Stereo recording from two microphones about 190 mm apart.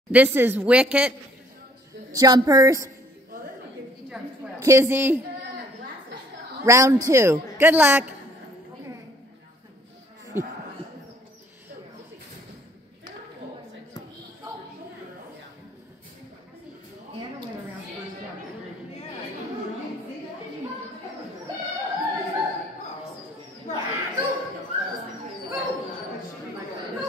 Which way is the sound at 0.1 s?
10° right (ahead or behind).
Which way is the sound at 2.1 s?
20° right (ahead or behind).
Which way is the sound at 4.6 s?
15° right (ahead or behind).